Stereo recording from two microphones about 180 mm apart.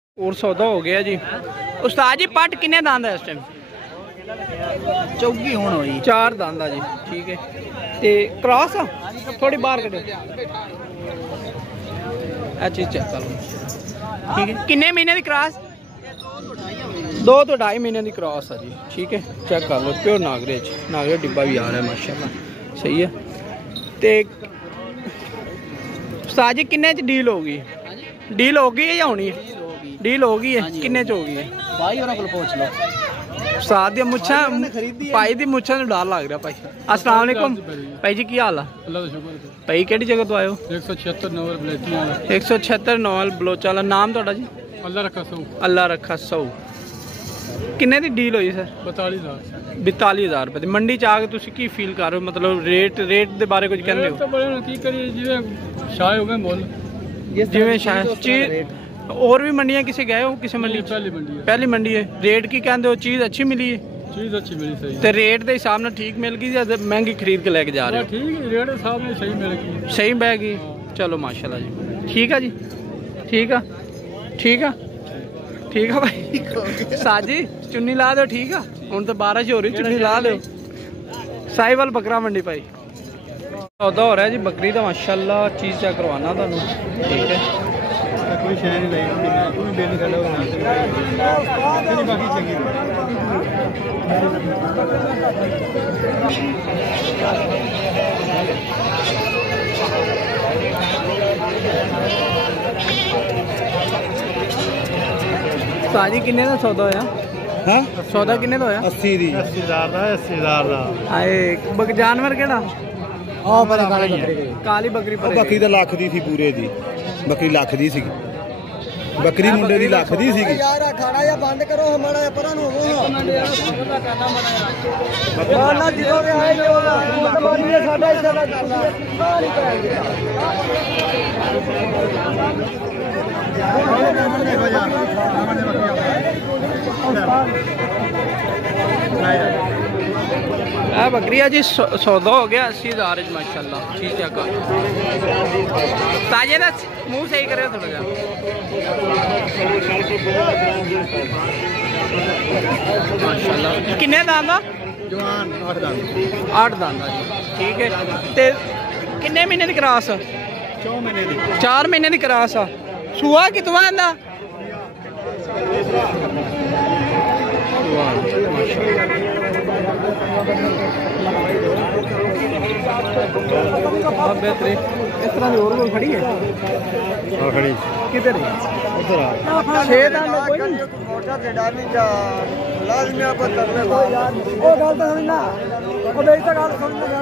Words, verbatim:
और सौदा हो गया जी। उस्ताद जी पट किन्ने दंद है इस टाइम? चौकी होना जी, चार दंद जी। ठीक है, ते क्रॉस थोड़ी बाहर करो। अच्छा चल ठीक है। किन्ने महीने की क्रॉस? दो तो ढाई महीने की क्रॉस है जी। ठीक है, चेक कर लो, प्योर नागरे नागरे डिब्बा भी आ रहा है माशाल्लाह, सही है। ते उस्ताद जी किन्ने च डील होगी? डील होगी या होनी है? डील होगी है। किन्ने च होगी है? भाई और को पूछ लो। उस्ताद दी मुच्छा भाई दी मुच्छा नु डर लग रहा भाई। अस्सलाम वालेकुम भाई जी, की हाल है? अल्लाह दा शुक्र। भाई केड़ी जगह तो आए हो? एक सौ छिहत्तर नोवल बलोचा वाला। एक सौ छिहत्तर नोवल बलोचा वाला। नाम ਤੁਹਾਡਾ जी? अल्लाह रखा सौ। अल्लाह रखा सौ। किन्ने दी डील हुई सर? बताली हज़ार। बताली हज़ार रुपए। मंडी च आके तुसी की फील कर रहे हो? मतलब रेट रेट दे बारे कुछ कहंदे हो? तो बड़े की करिए जिवें शाय हो गए मोल, जिवें शाय चीज। और भी मंडियां किसी गए हो? किसी मंडी? पहली मंडी है। पहली मंडी है। रेट की कहते हो? चीज अच्छी मिली है? चीज अच्छी मिली, सही। तो रेट के हिसाब से ठीक मिल गई या महंगी खरीद के लेके जा रहे हो? ठीक है, रेट के हिसाब से सही मिल गई, सही बह गई। चलो माशाल्लाह जी, ठीक है जी, ठीक है ठीक है ठीक है भाई। साजी चुन्नी ला दो। ठीक है, हूँ तो बारिश हो रही, चुन्नी ला दो। साहिवाल बकरा मंडी भाई सौदा हो रहा है जी बकरी का माशाल्लाह। चीज चेक करवाना थानू। ठीक है, कोई शय नहीं साजी किन्ने का सौदा होया? हाँ? सौदा किन्ने का होया? अस्सी दी। अस्सी हज़ार का। अस्सी हज़ार का। हाय जानवर केड़ा? हाँ पर काली बकरी। बकरी तो लख दी थी पूरे दी। बकरी लख दी सी। बकरी मुंडे दी लख दी सी। यार खाना या बंद करो हमारा परा नु हो। माना जिदो दे आए जो मानी ने साडा इज्जत करना सारी करेंगे। आ बकरिया जी सौदा हो गया अस्सी हज़ार माशाल्लाह। ठीक है, ताजे ना मुंह सही करे थोड़ा जा। माशाल्लाह किन्ने दांदा? जवान आठ दांदा। आठ दांदा जी। ठीक है, ते किन्ने महीने की क्रॉस? चार महीने की। चार महीने की क्रॉस आ। सूआ कितवा आंदा? बेहतरीन। इस तरह की और कोई खड़ी है? हाँ खड़ी। किधर है? उधर आ। छह दांत में कोई नहीं? मोटा से डाली जा लाजमी आप करने को यार। ओ गाल तो सुनना, ओ बेटा गाल सुनना।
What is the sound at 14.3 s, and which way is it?
Speech, 5° left (ahead or behind).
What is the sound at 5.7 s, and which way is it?
Speech, 5° left (ahead or behind).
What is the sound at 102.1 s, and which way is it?
Sheep, 50° left (ahead or behind).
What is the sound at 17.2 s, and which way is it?
Speech, 10° left (ahead or behind).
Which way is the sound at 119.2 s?
70° left (ahead or behind).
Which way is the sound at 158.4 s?
Centre (ahead or behind).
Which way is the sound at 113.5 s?
20° right (ahead or behind).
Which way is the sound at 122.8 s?
45° left (ahead or behind).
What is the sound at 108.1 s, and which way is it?
Speech, 25° left (ahead or behind).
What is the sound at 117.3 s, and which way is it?
A man's voice, 60° left (ahead or behind).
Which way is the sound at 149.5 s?
80° left.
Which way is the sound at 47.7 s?
5° left (ahead or behind).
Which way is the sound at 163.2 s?
25° left (ahead or behind).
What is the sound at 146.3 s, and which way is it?
A woman's voice, 10° left (ahead or behind).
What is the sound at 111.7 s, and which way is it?
A man's voice, 5° left (ahead or behind).